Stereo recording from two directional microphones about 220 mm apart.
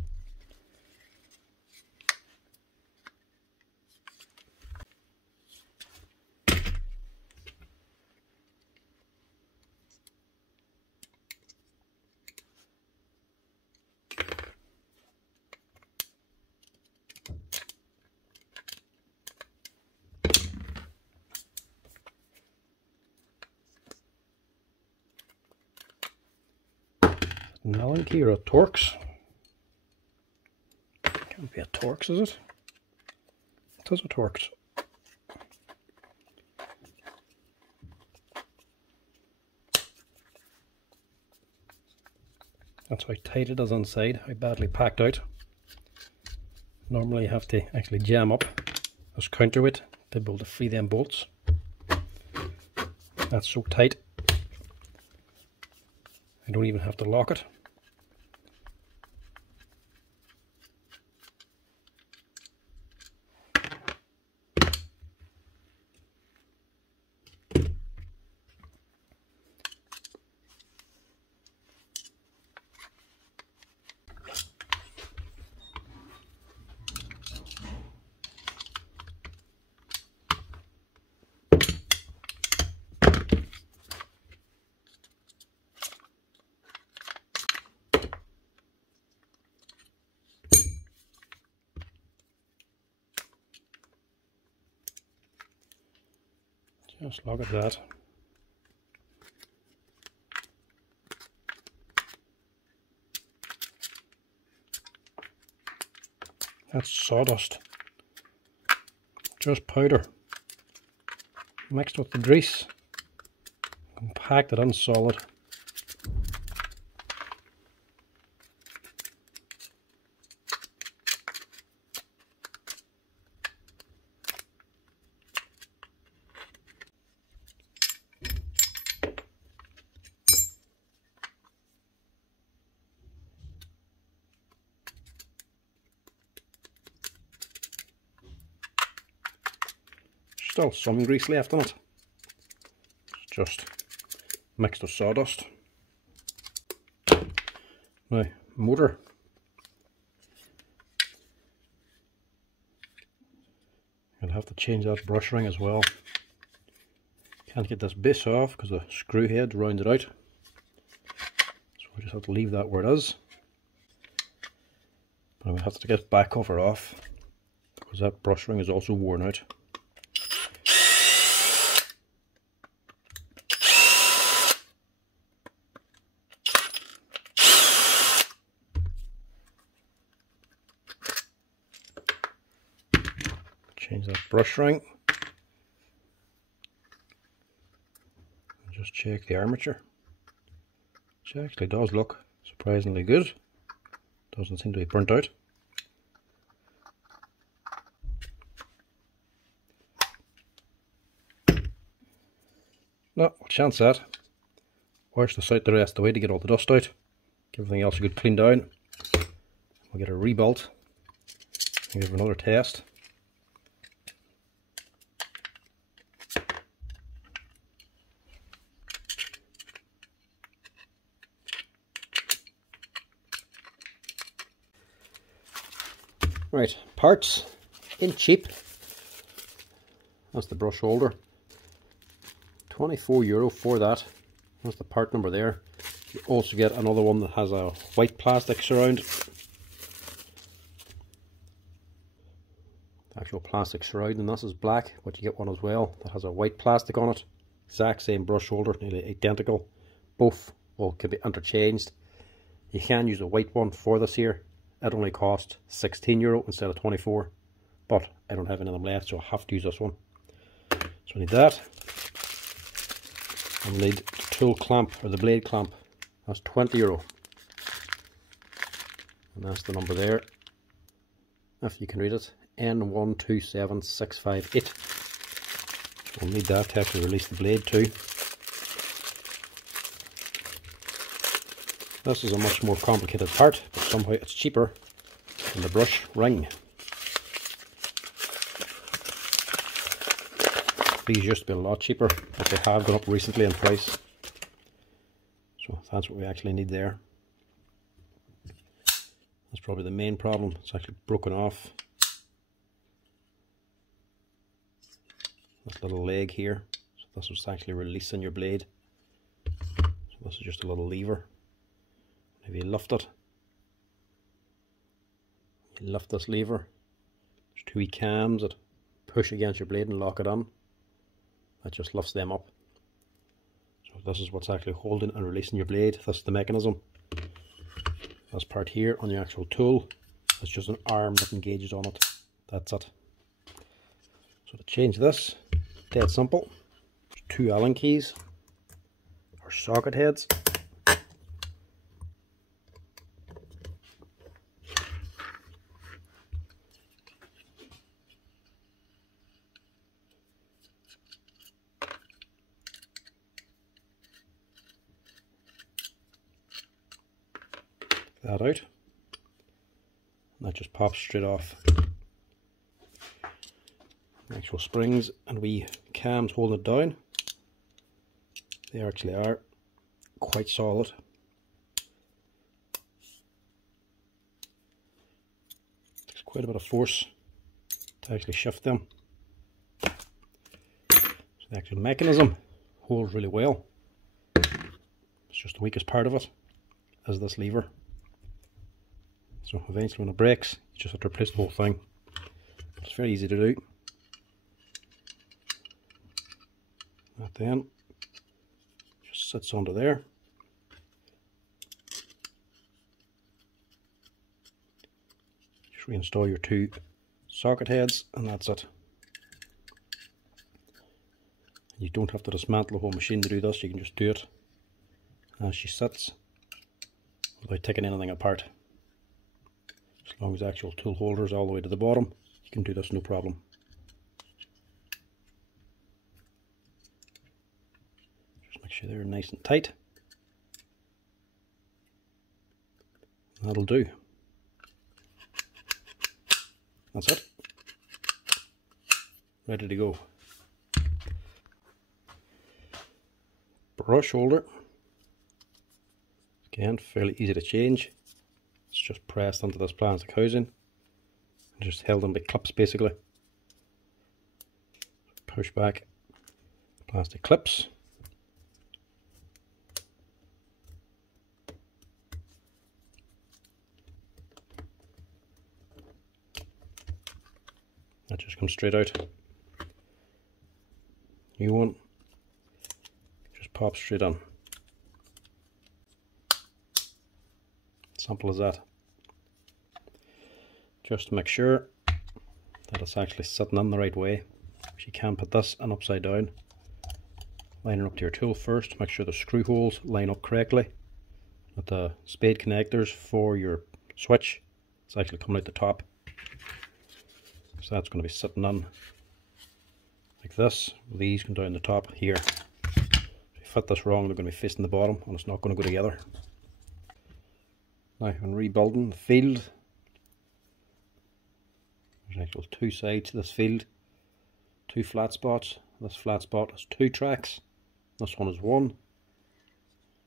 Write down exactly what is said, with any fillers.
Now in here are Torx. Can't be a Torx, is it? It is a Torx. That's how tight it is inside, how badly packed out. Normally you have to actually jam up this counterweight to be able to free them bolts. That's so tight. I don't even have to lock it. Just look at that. That's sawdust. Just powder mixed with the grease, compacted and solid. Still some grease left in it. It's just mixed with sawdust. Now, motor. I'll have to change that brush ring as well. Can't get this base off because the screw head rounded out. So I just have to leave that where it is. But I'm going to have to get back cover off because that brush ring is also worn out. Change that brush ring. Just check the armature. Which actually does look surprisingly good. Doesn't seem to be burnt out. No, chance that. Wash this out the rest of the way to get all the dust out. Give everything else a good clean down. We'll get a rebuilt and give it another test. Right, parts in cheap. That's the brush holder. twenty-four euro for that. That's the part number there. You also get another one that has a white plastic surround. The actual plastic surround, and this is black, but you get one as well that has a white plastic on it. Exact same brush holder, nearly identical. Both will can be interchanged. You can use a white one for this here. It only cost sixteen euro instead of twenty-four, but I don't have any of them left, so I have to use this one. So I need that. I need the tool clamp, or the blade clamp. That's twenty euro. And that's the number there. if you can read it, N one two seven six five eight. We'll need that to actually release the blade too. This is a much more complicated part, but somehow it's cheaper than the brush ring. These used to be a lot cheaper, but they have gone up recently in price. So that's what we actually need there. That's probably the main problem. It's actually broken off this little leg here. So this was actually releasing your blade. So this is just a little lever. If you lift it, you lift this lever, there's two wee cams that push against your blade and lock it on. That just lifts them up. So this is what's actually holding and releasing your blade. That's the mechanism. This part here on the actual tool, it's just an arm that engages on it. That's it. So to change this, dead simple. There's two Allen keys, or socket heads. That out, and that just pops straight off. The actual springs and wee cams holding it down, they actually are quite solid. Takes quite a bit of force to actually shift them. So the actual mechanism holds really well. It's just the weakest part of it is this lever. So eventually when it breaks, you just have to replace the whole thing. It's very easy to do. That then just sits onto there. Just reinstall your two socket heads and that's it. You don't have to dismantle the whole machine to do this, you can just do it as she sits without taking anything apart. As long as the actual tool holder is all the way to the bottom, you can do this no problem. Just make sure they're nice and tight. That'll do. That's it. Ready to go. Brush holder. Again, fairly easy to change. It's just pressed onto this plastic housing and just held in by clips basically. Push back plastic clips. That just comes straight out. New one just pops straight on. Simple as that. Just to make sure that it's actually sitting in the right way. You can put this in upside down. Line it up to your tool first. Make sure the screw holes line up correctly. With the spade connectors for your switch, it's actually coming out the top. So that's going to be sitting on like this. These come down the top here. If you fit this wrong, they're going to be facing the bottom and it's not going to go together. Now, when rebuilding the field, there's actually two sides to this field, two flat spots. This flat spot has two tracks, this one is one.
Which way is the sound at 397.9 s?
35° right (ahead or behind).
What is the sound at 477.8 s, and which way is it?
Speech, 35° right (ahead or behind).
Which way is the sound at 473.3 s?
40° right (ahead or behind).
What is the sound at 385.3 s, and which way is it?
Speech, 40° right (ahead or behind).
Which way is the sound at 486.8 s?
10° right (ahead or behind).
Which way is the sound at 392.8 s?
30° right (ahead or behind).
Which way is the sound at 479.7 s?
30° right (ahead or behind).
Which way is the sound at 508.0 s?
40° right (ahead or behind).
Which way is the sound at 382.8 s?
25° right (ahead or behind).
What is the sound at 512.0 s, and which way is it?
Speech, 35° right (ahead or behind).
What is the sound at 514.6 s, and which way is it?
Speech, 30° right (ahead or behind).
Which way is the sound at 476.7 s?
5° right (ahead or behind).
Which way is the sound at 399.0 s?
35° right (ahead or behind).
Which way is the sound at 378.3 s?
35° right (ahead or behind).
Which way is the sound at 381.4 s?
35° right (ahead or behind).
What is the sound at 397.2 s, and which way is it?
Speech, 35° right (ahead or behind).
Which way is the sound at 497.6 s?
35° right (ahead or behind).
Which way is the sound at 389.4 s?
35° right (ahead or behind).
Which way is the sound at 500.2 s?
45° right (ahead or behind).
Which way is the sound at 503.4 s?
40° right (ahead or behind).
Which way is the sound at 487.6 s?
40° right (ahead or behind).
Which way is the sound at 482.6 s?
30° right (ahead or behind).